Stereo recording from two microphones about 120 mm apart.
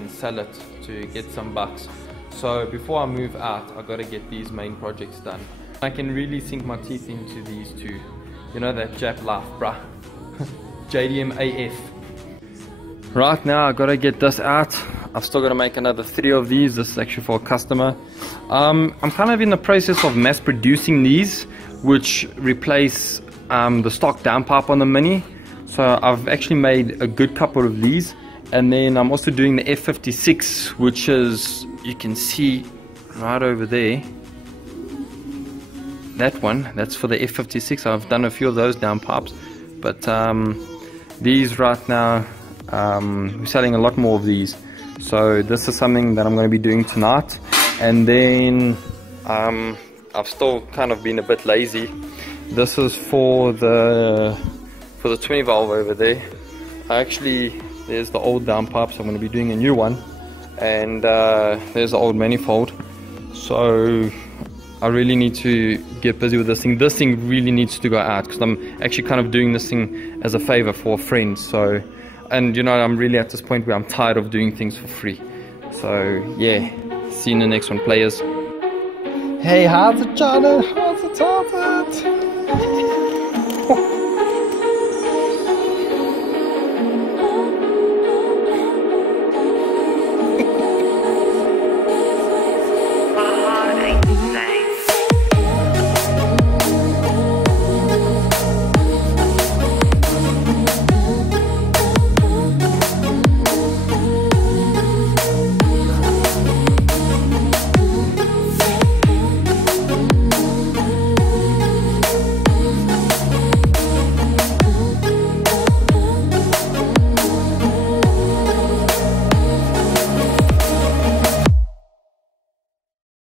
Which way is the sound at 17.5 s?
30° left (ahead or behind).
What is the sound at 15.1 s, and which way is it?
Speech, 30° left (ahead or behind).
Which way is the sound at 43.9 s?
25° left (ahead or behind).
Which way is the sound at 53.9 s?
40° left (ahead or behind).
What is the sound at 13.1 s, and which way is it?
Speech, 35° left (ahead or behind).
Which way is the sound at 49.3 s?
20° left (ahead or behind).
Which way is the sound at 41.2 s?
15° left (ahead or behind).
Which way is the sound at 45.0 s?
15° left (ahead or behind).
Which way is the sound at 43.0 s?
10° left (ahead or behind).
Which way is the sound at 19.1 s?
10° left (ahead or behind).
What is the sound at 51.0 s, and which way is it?
Speech, 15° left (ahead or behind).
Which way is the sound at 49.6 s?
5° left (ahead or behind).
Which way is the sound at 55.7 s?
25° left (ahead or behind).